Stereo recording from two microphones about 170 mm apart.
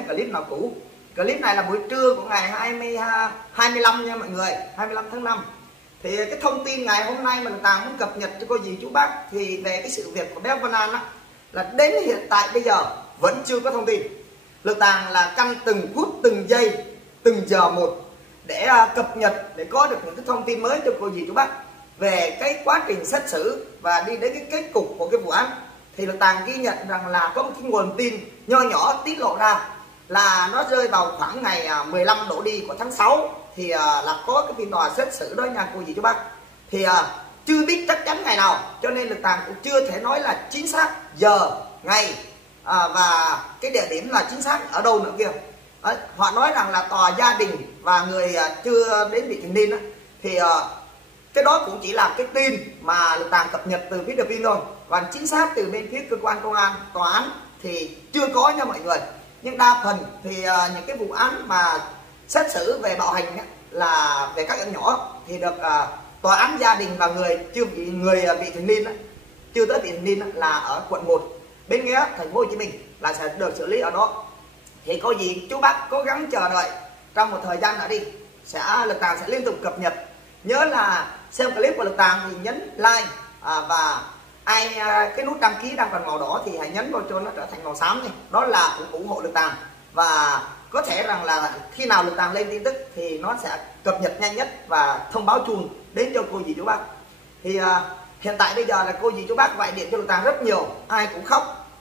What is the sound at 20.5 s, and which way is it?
A woman's voice, 15° left (ahead or behind).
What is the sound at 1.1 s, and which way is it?
A woman's voice, 15° left (ahead or behind).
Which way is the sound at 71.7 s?
15° left (ahead or behind).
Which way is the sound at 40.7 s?
15° left (ahead or behind).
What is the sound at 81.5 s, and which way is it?
A woman's voice, 15° left (ahead or behind).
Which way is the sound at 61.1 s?
15° left (ahead or behind).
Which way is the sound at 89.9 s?
15° left (ahead or behind).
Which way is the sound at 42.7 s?
15° left (ahead or behind).